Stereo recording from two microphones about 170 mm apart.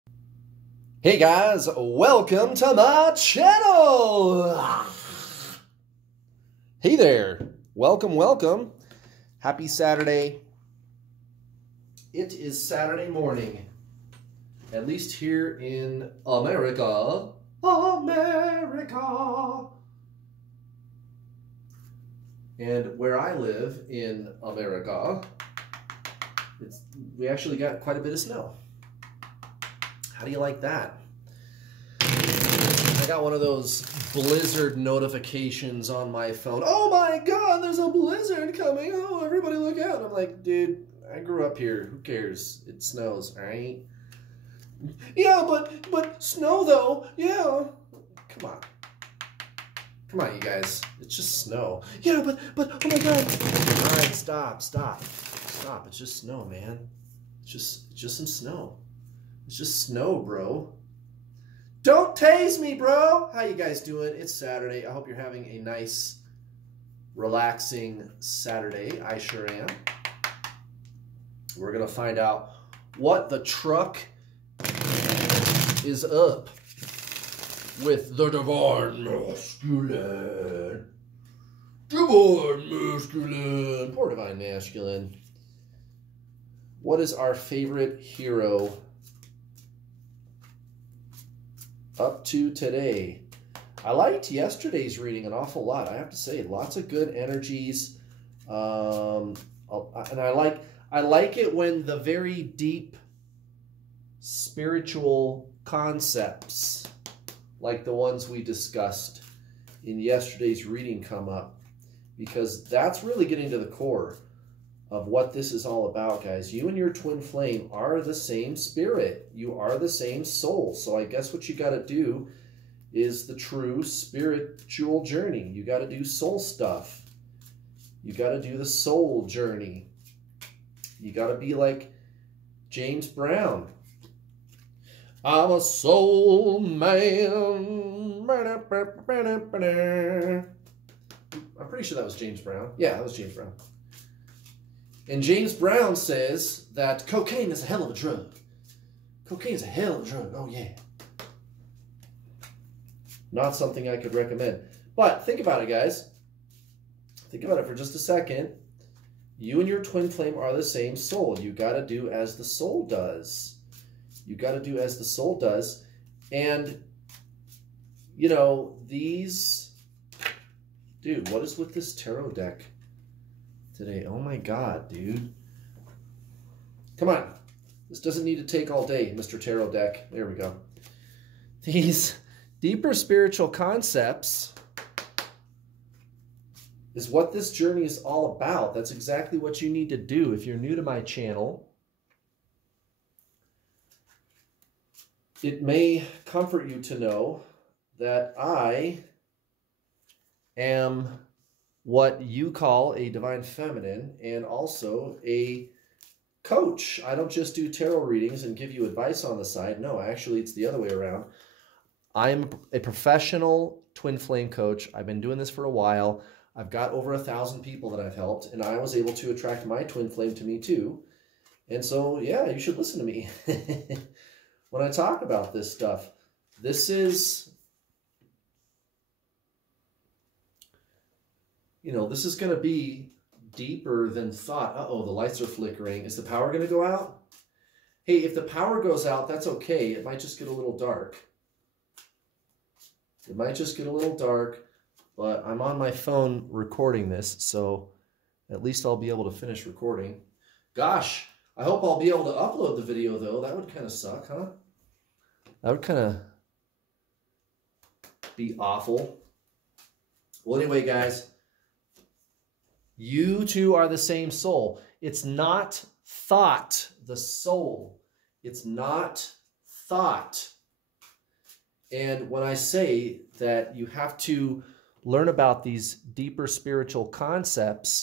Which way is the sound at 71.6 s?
55° right (ahead or behind).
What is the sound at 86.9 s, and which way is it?
Speech, 25° right (ahead or behind).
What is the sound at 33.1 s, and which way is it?
Speech, 35° right (ahead or behind).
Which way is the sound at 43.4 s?
55° right (ahead or behind).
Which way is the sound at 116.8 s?
40° right (ahead or behind).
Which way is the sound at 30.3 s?
55° right (ahead or behind).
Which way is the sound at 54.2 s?
30° right (ahead or behind).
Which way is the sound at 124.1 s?
35° right (ahead or behind).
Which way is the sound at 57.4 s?
55° right (ahead or behind).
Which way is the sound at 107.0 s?
45° right (ahead or behind).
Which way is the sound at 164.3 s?
40° right (ahead or behind).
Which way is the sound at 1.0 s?
10° right (ahead or behind).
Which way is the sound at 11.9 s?
55° right (ahead or behind).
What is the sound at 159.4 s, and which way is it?
Speech, 40° right (ahead or behind).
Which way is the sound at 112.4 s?
35° right (ahead or behind).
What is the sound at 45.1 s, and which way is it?
Speech, 45° right (ahead or behind).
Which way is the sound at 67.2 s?
50° right (ahead or behind).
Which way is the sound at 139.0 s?
50° right (ahead or behind).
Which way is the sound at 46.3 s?
45° right (ahead or behind).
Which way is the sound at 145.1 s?
35° right (ahead or behind).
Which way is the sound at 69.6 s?
55° right (ahead or behind).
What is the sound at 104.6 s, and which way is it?
Speech, 50° right (ahead or behind).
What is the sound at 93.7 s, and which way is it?
Speech, 25° right (ahead or behind).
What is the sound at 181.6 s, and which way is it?
Speech, 55° right (ahead or behind).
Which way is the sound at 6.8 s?
20° right (ahead or behind).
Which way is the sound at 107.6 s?
20° right (ahead or behind).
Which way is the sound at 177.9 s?
30° right (ahead or behind).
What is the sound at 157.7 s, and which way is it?
Speech, 40° right (ahead or behind).